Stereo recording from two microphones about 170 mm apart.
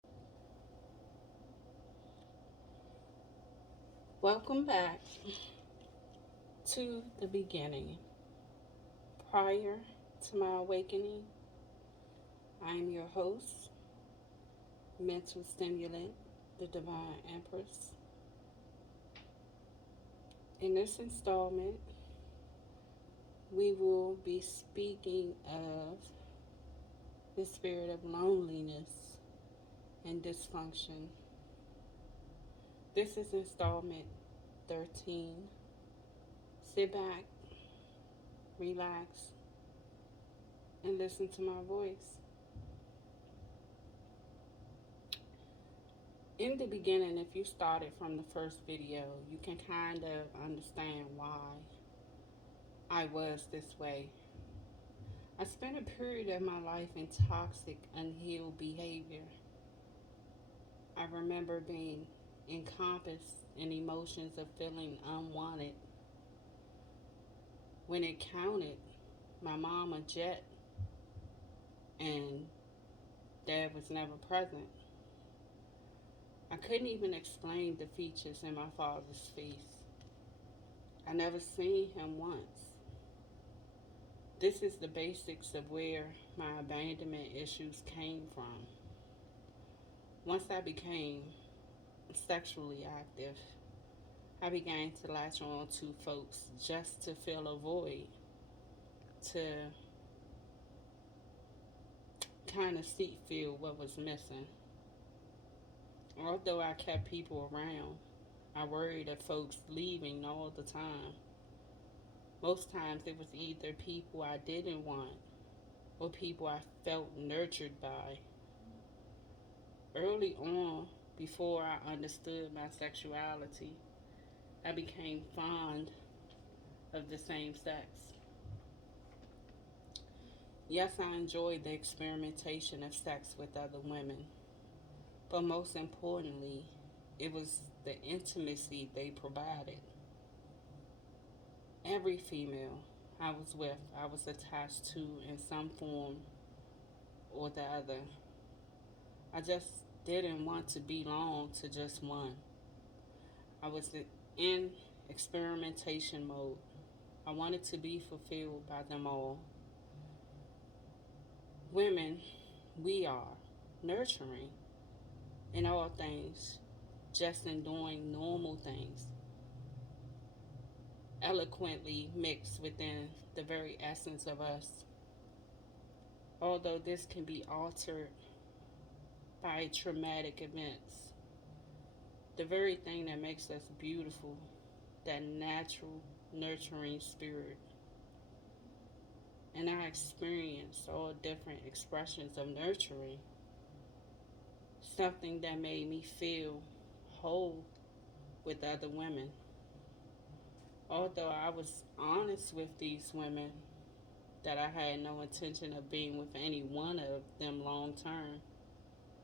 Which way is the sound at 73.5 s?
35° left (ahead or behind).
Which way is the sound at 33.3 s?
35° left (ahead or behind).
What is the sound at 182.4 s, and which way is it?
Speech, 35° left (ahead or behind).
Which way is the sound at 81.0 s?
35° left (ahead or behind).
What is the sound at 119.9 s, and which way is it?
A man's voice, 35° left (ahead or behind).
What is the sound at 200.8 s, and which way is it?
Speech, 35° left (ahead or behind).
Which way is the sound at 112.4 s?
35° left (ahead or behind).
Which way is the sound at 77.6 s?
90° left.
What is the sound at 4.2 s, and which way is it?
Speech, 35° left (ahead or behind).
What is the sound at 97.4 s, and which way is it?
Speech, 35° left (ahead or behind).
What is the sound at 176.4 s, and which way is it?
Speech, 35° left (ahead or behind).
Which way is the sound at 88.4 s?
35° left (ahead or behind).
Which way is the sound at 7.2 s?
35° left (ahead or behind).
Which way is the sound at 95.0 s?
35° left (ahead or behind).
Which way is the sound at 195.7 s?
90° left.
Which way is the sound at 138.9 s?
35° left (ahead or behind).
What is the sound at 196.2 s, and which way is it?
Speech, 35° left (ahead or behind).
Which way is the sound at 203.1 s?
35° left (ahead or behind).